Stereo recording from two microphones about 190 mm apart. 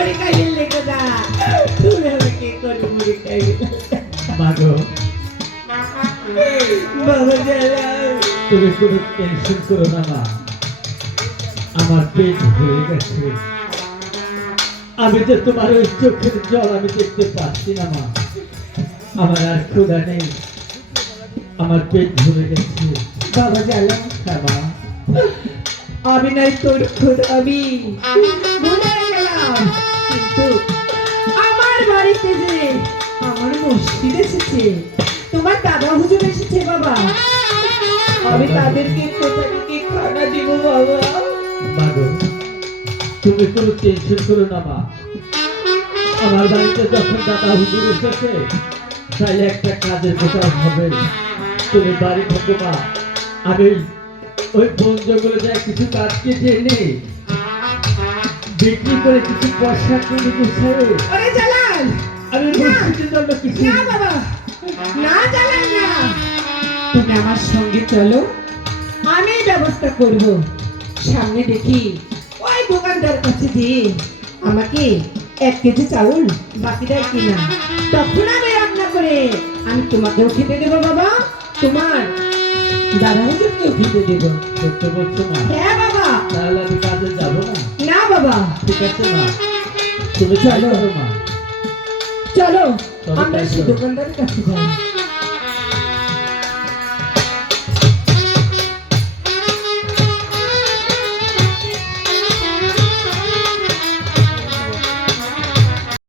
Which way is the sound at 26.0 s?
40° left (ahead or behind).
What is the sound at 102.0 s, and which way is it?
Music, 35° left (ahead or behind).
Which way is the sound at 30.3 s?
35° left (ahead or behind).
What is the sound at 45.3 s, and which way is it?
Music, 35° left (ahead or behind).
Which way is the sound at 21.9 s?
35° left (ahead or behind).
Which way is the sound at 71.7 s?
35° left (ahead or behind).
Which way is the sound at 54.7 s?
35° left (ahead or behind).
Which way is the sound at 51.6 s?
35° left (ahead or behind).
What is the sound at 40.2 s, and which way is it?
Music, 35° left (ahead or behind).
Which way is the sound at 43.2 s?
35° left (ahead or behind).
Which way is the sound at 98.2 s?
35° left (ahead or behind).